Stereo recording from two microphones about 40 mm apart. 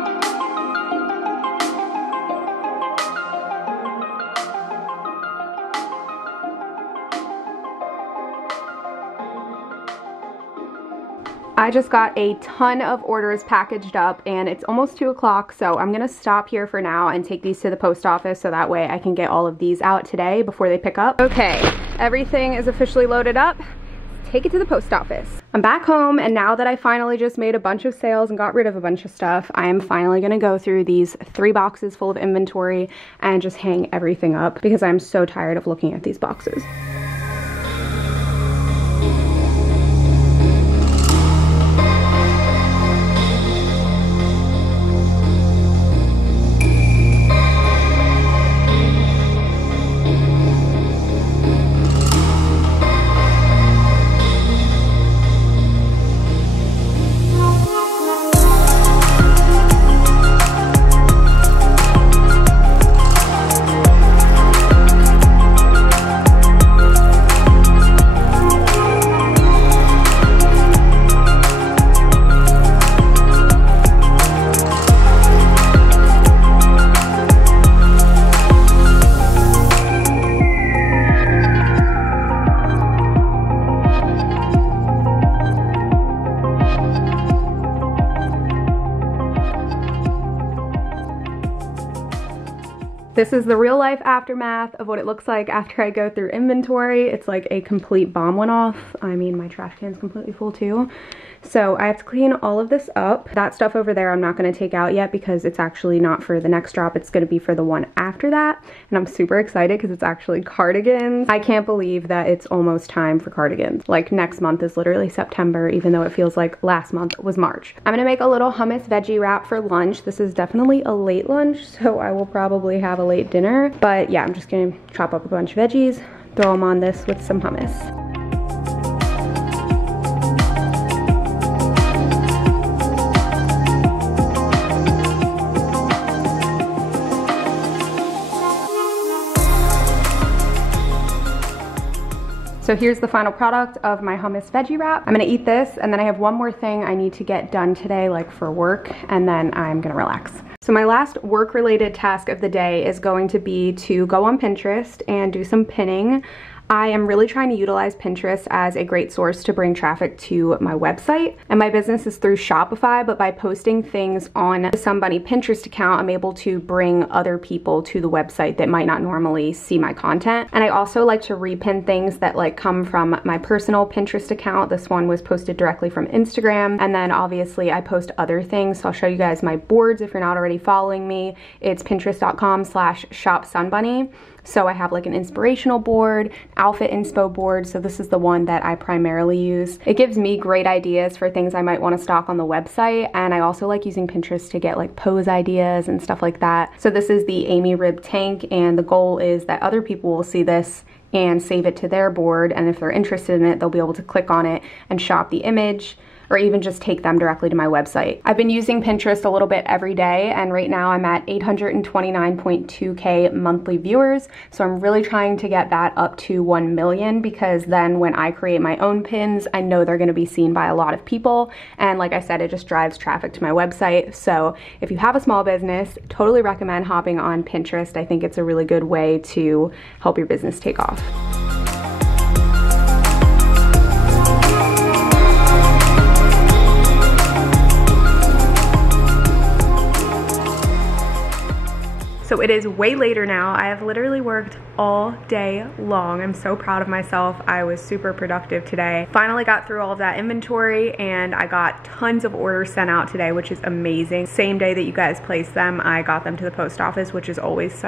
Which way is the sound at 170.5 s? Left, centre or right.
Centre.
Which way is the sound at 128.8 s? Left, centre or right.
Centre.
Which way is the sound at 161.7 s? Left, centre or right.
Centre.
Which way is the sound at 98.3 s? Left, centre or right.
Left.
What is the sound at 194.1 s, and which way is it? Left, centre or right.
A woman's voice, centre.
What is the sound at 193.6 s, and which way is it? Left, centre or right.
Speech, centre.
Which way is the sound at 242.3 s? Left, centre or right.
Left.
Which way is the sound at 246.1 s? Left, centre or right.
Centre.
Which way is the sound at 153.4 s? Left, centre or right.
Centre.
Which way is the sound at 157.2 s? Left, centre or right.
Centre.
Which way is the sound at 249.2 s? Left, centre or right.
Left.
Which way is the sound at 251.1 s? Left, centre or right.
Centre.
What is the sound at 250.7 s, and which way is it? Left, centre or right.
A woman's voice, left.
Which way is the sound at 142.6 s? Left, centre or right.
Centre.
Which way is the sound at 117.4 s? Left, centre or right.
Centre.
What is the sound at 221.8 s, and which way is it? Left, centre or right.
A woman's voice, centre.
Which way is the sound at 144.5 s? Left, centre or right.
Right.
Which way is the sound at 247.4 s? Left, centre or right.
Centre.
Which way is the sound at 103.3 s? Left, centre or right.
Centre.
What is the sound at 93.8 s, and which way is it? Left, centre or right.
A woman's voice, centre.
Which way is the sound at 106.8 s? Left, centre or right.
Centre.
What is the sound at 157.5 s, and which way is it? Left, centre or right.
A woman's voice, centre.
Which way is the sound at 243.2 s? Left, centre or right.
Centre.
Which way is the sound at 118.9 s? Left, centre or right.
Centre.